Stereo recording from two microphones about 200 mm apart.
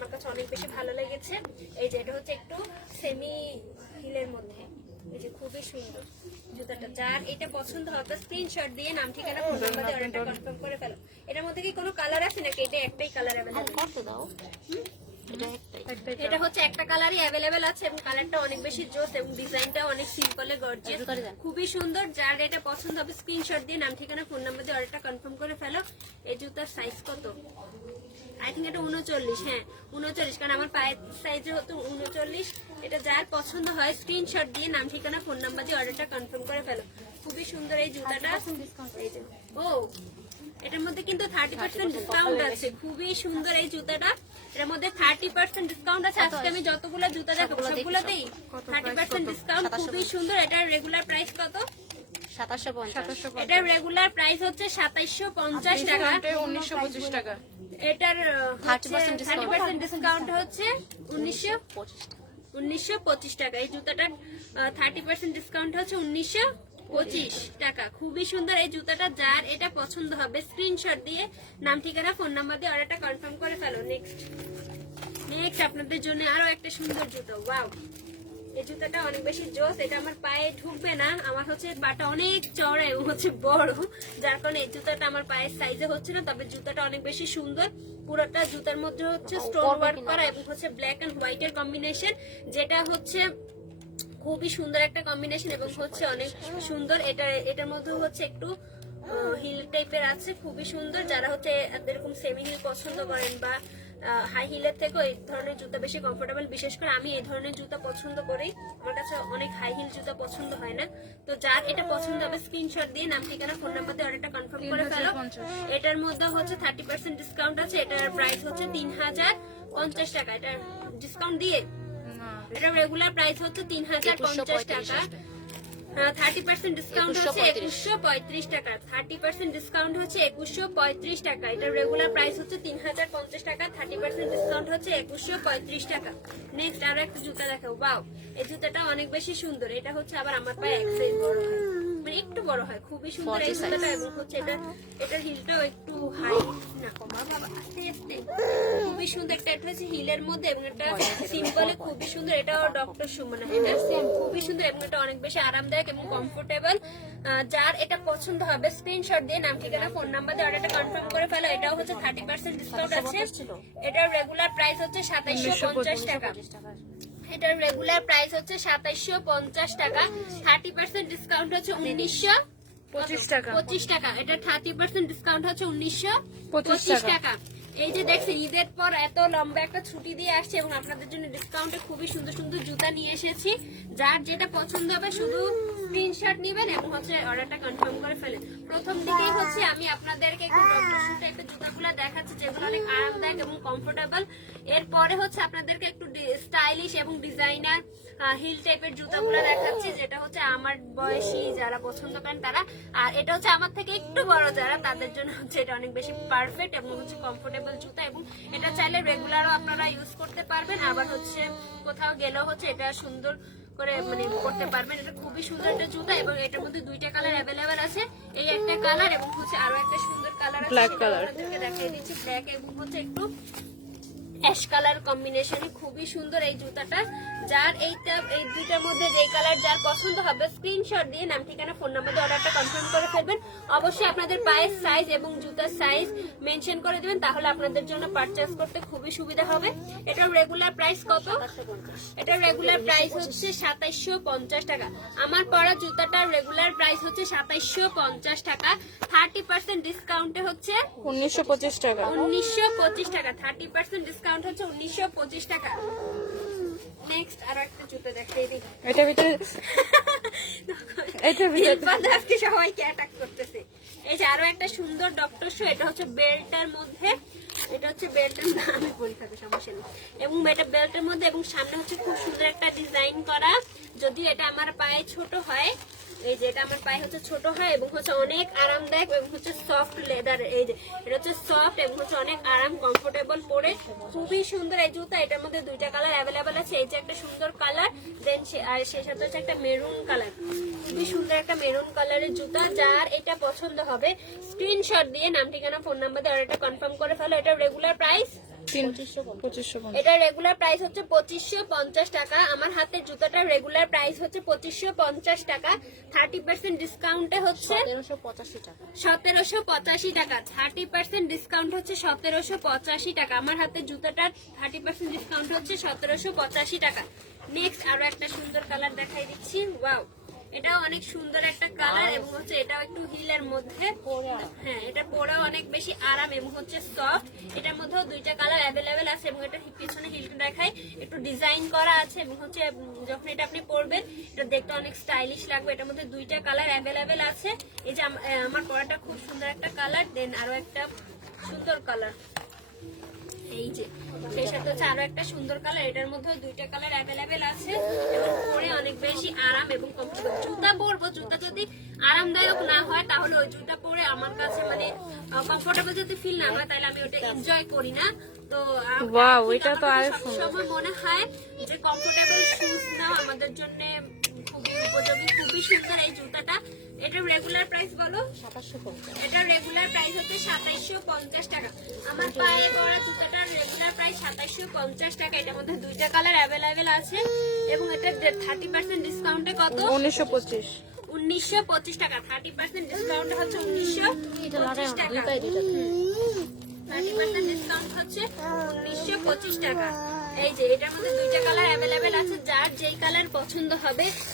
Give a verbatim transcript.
আমার কাছে অনেক বেশি ভালো লেগেছে। এই যে এটা হচ্ছে একটু সেমি হিলের মধ্যে, এই যে খুবই সুন্দর জুতাটা। যার এটা পছন্দ হবে স্ক্রিনশট দিয়ে নাম ঠিকানা ফোন নাম্বার দিয়ে অর্ডারটা কনফার্ম করে ফেলো। এটার মধ্যে কি কোনো কালার আছে নাকি? এটা একটাই কালার अवेलेबल কত দাও? এটা হচ্ছে একটা কালারই अवेलेबल আছে এবং কালারটা অনেক বেশি জোস এবং ডিজাইনটা অনেক সিম্পলে গর্জিয়াস, খুবই সুন্দর। যার এটা পছন্দ হবে স্ক্রিনশট দিয়ে নাম ঠিকানা ফোন নাম্বার দিয়ে অর্ডারটা কনফার্ম করে ফেলো। এই জুতার সাইজ কত? আই থিঙ্ক এটা উনচল্লিশ। হ্যাঁ উনচল্লিশ, কারণ আমার পায়ের সাইজে হতো উনচল্লিশ। এটা যার পছন্দ হয় স্ক্রিনশট দিয়ে নাম ঠিকানা ফোন নাম্বার দিয়ে অর্ডারটা কনফার্ম করে ফেলো। খুবই সুন্দর এই জুতাটা। ও এটার মধ্যে কিন্তু থার্টি পার্সেন্ট ডিসকাউন্ট আছে, খুবই সুন্দর এই জুতাটা। এর মধ্যে থার্টি পার্সেন্ট ডিসকাউন্ট আছে। আজকে আমি যতগুলো জুতা দেখাবো সবগুলোতেই থার্টি পার্সেন্ট ডিসকাউন্ট, খুবই সুন্দর। এটার রেগুলার প্রাইস কত? সাতাশশো পঞ্চাশ। এটার রেগুলার প্রাইস হচ্ছে সাতাইশশো পঞ্চাশ টাকা, উনিশশো পঁচিশ টাকা। এটার থার্টি পার্সেন্ট ডিসকাউন্ট হচ্ছে উনিশশো পঁচিশ টাকা, উনিশশো পঁচিশ টাকা। এই জুতাটার থার্টি পার্সেন্ট ডিসকাউন্ট হচ্ছে উনিশশো পঁচিশ টাকা, খুবই সুন্দর এই জুতাটা। যার এটা পছন্দ হবে স্ক্রিনশট দিয়ে নাম ঠিকানা ফোন নাম্বার দিয়ে অর্ডারটা কনফার্ম করে ফেলো। নেক্সট নেক্সট আপনাদের জন্য আরো একটা সুন্দর জুতো। ওয়াও, এই জুতাটা অনেক বেশি জোস। এটা আমার পায়ে ঢুকবে না, আমার হচ্ছে পাটা অনেক চড়া এবং হচ্ছে বড়, যার কারণে এই জুতাটা আমার পায়ের সাইজে হচ্ছে না। তবে জুতাটা অনেক বেশি সুন্দর। পুরোটা জুতার মধ্যে হচ্ছে স্টোন ওয়ার্ক করা এবং হচ্ছে ব্ল্যাক এন্ড হোয়াইট এর কম্বিনেশন, যেটা হচ্ছে খুবই সুন্দর একটা কম্বিনেশন এবং হচ্ছে অনেক সুন্দর। এটা এটার মধ্যে হচ্ছে একটু হিল টাইপের আছে, খুবই সুন্দর। যারা হচ্ছে এরকম সেমি হিল পছন্দ করেন বা হাই হিলের থেকেও এই ধরনের জুতা বেশি কমফোর্টেবল, বিশেষ করে আমি এই ধরনের জুতা পছন্দ করি। আমার কাছে অনেক হাই হিল জুতা পছন্দ হয় না। তো যার এটা পছন্দ হবে স্ক্রিনশট দিয়ে নাম ঠিকানা ফোন নাম্বার দিয়ে অর্ডারটা কনফার্ম করে ফেলো। এটার মধ্যে হচ্ছে থার্টি পার্সেন্ট ডিসকাউন্ট আছে। এটার প্রাইস হচ্ছে তিন হাজার পঞ্চাশ টাকা। এটা ডিসকাউন্ট দিয়ে এটা রেগুলার প্রাইস হচ্ছে তিন হাজার পঞ্চাশ টাকা। থার্টি পার্সেন্ট ডিসকাউন্ট হচ্ছে একুশশো পঁয়ত্রিশ টাকা। থার্টি পার্সেন্ট ডিসকাউন্ট হচ্ছে একুশশো পঁয়ত্রিশ টাকা। এটা রেগুলার প্রাইস হচ্ছে তিন হাজার পঞ্চাশ টাকা। থার্টি পার্সেন্ট ডিসকাউন্ট হচ্ছে একুশশো পঁয়ত্রিশ টাকা। নেক্সট আরো একটা জুতা দেখাবো। বাও, এই জুতাটা অনেক বেশি সুন্দর। এটা হচ্ছে আবার আমার পায়ে এক সাইজ বড় হয়, মানে একটু বড় হয়, খুবই সুন্দর এই জুতাটা। এবং হচ্ছে এটা এটার হিলটাও একটু হাই না কমা বাবা আস্তে আস্তে, খুবই সুন্দর। একটা এটা হচ্ছে হিলের মধ্যে এবং এটা সিম্পলে খুবই সুন্দর। এটাও ডক্টর শু, মানে এটা খুবই সুন্দর এবং এটা অনেক বেশি আরামদায়ক এবং কমফোর্টেবল। যার এটা পছন্দ হবে স্ক্রিনশট দিয়ে নাম ঠিকানা ফোন নাম্বার দিয়ে অর্ডারটা কনফার্ম করে ফেলো। এটাও হচ্ছে থার্টি পার্সেন্ট ডিসকাউন্ট আছে। এটার রেগুলার প্রাইস হচ্ছে সাতাইশশো পঞ্চাশ টাকা। এটার রেগুলার প্রাইস হচ্ছে সাতাইশশো পঞ্চাশ টাকা। থার্টি পার্সেন্ট ডিসকাউন্ট হচ্ছে উনিশশো পঁচিশ টাকা। পঁচিশ টাকা। এটা থার্টি পার্সেন্ট ডিসকাউন্ট হচ্ছে উনিশশো পঁচিশ টাকা। এই যে দেখছেন ঈদের পর এত লম্বা একটা ছুটি দিয়ে আসছে এবং আপনাদের জন্য ডিসকাউন্টে খুবই সুন্দর সুন্দর জুতা নিয়ে এসেছি। যার যেটা পছন্দ হবে শুধু স্ক্রিনশট নেবেন এবং হচ্ছে অর্ডারটা কনফার্ম করে ফেলেন। প্রথম দিকেই হচ্ছে আমি আপনাদেরকে একটু ডক্টর শু টাইপের জুতাগুলো দেখাচ্ছি, যেগুলো অনেক আরামদায়ক এবং কমফোর্টেবল। এরপরে হচ্ছে আপনাদেরকে একটু স্টাইলিশ এবং ডিজাইনার হিল টাইপের জুতাগুলো দেখাচ্ছি, যেটা হচ্ছে আমার বয়সী যারা পছন্দ করেন তারা। আর এটা হচ্ছে আমার থেকে একটু বড় যারা, তাদের জন্য হচ্ছে এটা অনেক বেশি পারফেক্ট এবং হচ্ছে কমফোর্টেবল। এবং এটা চাইলে রেগুলারও আপনারা ইউজ করতে পারবেন, আবার হচ্ছে কোথাও গেলেও হচ্ছে এটা সুন্দর করে মানে করতে পারবেন। এটা খুবই সুন্দর একটা জুতা এবং এটার মধ্যে দুইটা কালার অ্যাভেলেবেল আছে, এই একটা কালার এবং হচ্ছে আরো একটা সুন্দর কালার আছে, ব্ল্যাক কালার আপনাদেরকে দেখিয়ে দিচ্ছি। ব্ল্যাক এবং হচ্ছে একটু অ্যাশ কালার কম্বিনেশনই খুবই সুন্দর এই জুতাটা। যার এইটা এই দুইটার মধ্যে যে কালার যার পছন্দ হবে স্ক্রিনশট দিয়ে নাম ঠিকানা ফোন নাম্বার দিয়ে অর্ডারটা কনফার্ম করে ফেলবেন। অবশ্যই আপনাদের পায়ের সাইজ এবং জুতার সাইজ মেনশন করে দিবেন, তাহলে আপনাদের জন্য পারচেজ করতে খুবই সুবিধা হবে। এটার রেগুলার প্রাইস কত? এটার রেগুলার প্রাইস হচ্ছে সাতাইশশো পঞ্চাশ টাকা। আমার পরা জুতাটার রেগুলার প্রাইস হচ্ছে সাতাইশশো পঞ্চাশ টাকা। থার্টি পার্সেন্ট ডিসকাউন্টে হচ্ছে উনিশশো পঁচিশ টাকা। উনিশশো পঁচিশ টাকা থার্টি পার্সেন্ট ডিসকাউন্ট হচ্ছে উনিশশো পঁচিশ টাকা। নেক্সট আর একটা জুতো দেখাই দিই। এটার ভিতরে এটার ভিতরে আজকে সবাইকে অ্যাটাক করতেছে। এই যে আরো একটা সুন্দর ডক্টর শু, এটা হচ্ছে বেল্টের মধ্যে, এটা হচ্ছে বেল্টের আমি পরীক্ষাতে সমস্যা নেই এবং এটা বেল্টের মধ্যে এবং সামনে হচ্ছে খুব সুন্দর একটা ডিজাইন করা। যদি এটা আমার পায়ে ছোট হয়, এই যে এটা আমার পায়ে হচ্ছে ছোট হয় এবং হচ্ছে অনেক আরামদায়ক এবং হচ্ছে সফট লেদার। এই যে এটা হচ্ছে সফট এবং হচ্ছে অনেক আরাম কমফোর্টেবল পরে খুবই সুন্দর এই জুতা। এটার মধ্যে দুইটা কালার অ্যাভেলেবেল আছে, এই যে একটা সুন্দর কালার, দেন আর সেই সাথে হচ্ছে একটা মেরুন কালার, খুবই সুন্দর একটা মেরুন কালারের জুতা। যার এটা পছন্দ হবে স্ক্রিনশট দিয়ে নাম ঠিকানা ফোন নাম্বার দিয়ে অর্ডারটা কনফার্ম করে ফেলো। এটা রেগুলার প্রাইস এটা রেগুলার প্রাইস হচ্ছে পঁচিশশো পঞ্চাশ টাকা। আমার হাতের জুতাটা রেগুলার প্রাইস হচ্ছে পঁচিশশো পঞ্চাশ টাকা। থার্টি পার্সেন্ট ডিসকাউন্টে হচ্ছে সতেরোশো পঁচাশি টাকা। সতেরোশো পঁচাশি টাকা থার্টি পার্সেন্ট ডিসকাউন্ট হচ্ছে সতেরোশো পঁচাশি টাকা। আমার হাতের জুতাটার থার্টি পার্সেন্ট ডিসকাউন্ট হচ্ছে সতেরোশো পঁচাশি টাকা। নেক্সট আরো একটা সুন্দর কালার দেখাই দিচ্ছি। ওয়াও, এটাও অনেক সুন্দর একটা কালার এবং হচ্ছে এটাও একটু হিলের মধ্যে। হ্যাঁ, এটা পরেও অনেক বেশি আরাম এবং হচ্ছে সফট। এটার মধ্যেও দুইটা কালার অ্যাভেলেবেল আছে এবং এটা পিছনে হিলটা দেখায় একটু ডিজাইন করা আছে এবং হচ্ছে যখন এটা আপনি পরবেন এটা দেখতে অনেক স্টাইলিশ লাগবে। এটার মধ্যে দুইটা কালার অ্যাভেলেবেল আছে। এই যে আমার পরাটা খুব সুন্দর একটা কালার, দেন আরো একটা সুন্দর কালার, এই যে সেই সাথে হচ্ছে আরো একটা সুন্দর কালার। এটার মধ্যে দুইটা কালার অ্যাভেলেবেল আছে এবং পরে অনেক বেশি আরাম এবং কমফোর্টেবল। জুতা পরবো, জুতা যদি আরামদায়ক না হয় তাহলে ওই জুতা পরে আমার কাছে মানে কমফোর্টেবল যদি ফিল না হয় তাহলে আমি ওটা এনজয় করি না। তো ওয়াও, এটা তো আর সময় মনে হয় যে কমফোর্টেবল শুজ নাও আমাদের জন্য খুবই উপযোগী, খুবই সুন্দর এই জুতাটা। এটার রেগুলার প্রাইস বলো? এটার রেগুলার প্রাইস হচ্ছে সাতাইশশো পঞ্চাশ টাকা। আমার পায়ে পরা জুতাটার রেগুলার প্রাইস সাতাইশশো পঞ্চাশ টাকা। এটার মধ্যে দুইটা কালার অ্যাভেলেবেল আছে এবং এটা থার্টি পার্সেন্ট ডিসকাউন্টে কত? উনিশশো পঁচিশ উনিশশো পঁচিশ টাকা। থার্টি পার্সেন্ট ডিসকাউন্ট হচ্ছে উনিশশো পঁচিশ টাকা। থার্টি পার্সেন্ট ডিসকাউন্ট হচ্ছে উনিশশো পঁচিশ টাকা। এই যে এটার মধ্যে দুইটা কালার অ্যাভেলেবেল আছে, যার যেই কালার পছন্দ হবে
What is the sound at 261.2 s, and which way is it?
Speech, 10° left (ahead or behind).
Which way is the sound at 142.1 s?
65° left (ahead or behind).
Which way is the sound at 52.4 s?
5° right (ahead or behind).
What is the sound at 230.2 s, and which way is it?
A woman's voice, 70° left (ahead or behind).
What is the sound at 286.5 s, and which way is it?
A woman's voice, 60° left (ahead or behind).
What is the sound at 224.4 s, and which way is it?
A woman's voice, 65° left (ahead or behind).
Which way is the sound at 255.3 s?
65° left (ahead or behind).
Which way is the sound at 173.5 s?
65° left (ahead or behind).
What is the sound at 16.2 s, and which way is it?
A woman's voice, 60° left (ahead or behind).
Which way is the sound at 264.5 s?
60° left (ahead or behind).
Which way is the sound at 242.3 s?
60° left (ahead or behind).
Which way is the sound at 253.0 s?
70° left (ahead or behind).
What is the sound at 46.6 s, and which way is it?
A woman's voice, 60° left (ahead or behind).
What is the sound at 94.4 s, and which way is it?
Speech, 65° left (ahead or behind).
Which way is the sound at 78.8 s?
65° left (ahead or behind).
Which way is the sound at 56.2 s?
Centre (ahead or behind).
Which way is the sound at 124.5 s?
Centre (ahead or behind).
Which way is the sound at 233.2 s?
70° left (ahead or behind).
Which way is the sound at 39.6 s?
65° left (ahead or behind).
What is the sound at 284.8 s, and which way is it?
A woman's voice, 60° left (ahead or behind).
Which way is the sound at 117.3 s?
70° left (ahead or behind).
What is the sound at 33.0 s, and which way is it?
A woman's voice, 65° left (ahead or behind).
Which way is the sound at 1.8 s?
55° left (ahead or behind).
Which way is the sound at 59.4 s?
65° left (ahead or behind).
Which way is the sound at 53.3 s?
65° left (ahead or behind).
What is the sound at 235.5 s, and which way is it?
A woman's voice, 65° left (ahead or behind).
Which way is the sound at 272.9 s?
60° left (ahead or behind).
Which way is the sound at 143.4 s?
Centre (ahead or behind).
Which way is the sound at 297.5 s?
60° left (ahead or behind).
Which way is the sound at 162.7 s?
55° left (ahead or behind).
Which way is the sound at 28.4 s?
65° left (ahead or behind).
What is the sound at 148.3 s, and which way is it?
Speech, 10° right (ahead or behind).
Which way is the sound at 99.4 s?
65° left (ahead or behind).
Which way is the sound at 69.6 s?
65° left (ahead or behind).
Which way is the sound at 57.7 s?
65° left (ahead or behind).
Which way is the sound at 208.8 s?
65° left (ahead or behind).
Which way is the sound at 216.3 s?
65° left (ahead or behind).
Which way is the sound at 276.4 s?
50° left (ahead or behind).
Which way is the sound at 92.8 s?
65° left (ahead or behind).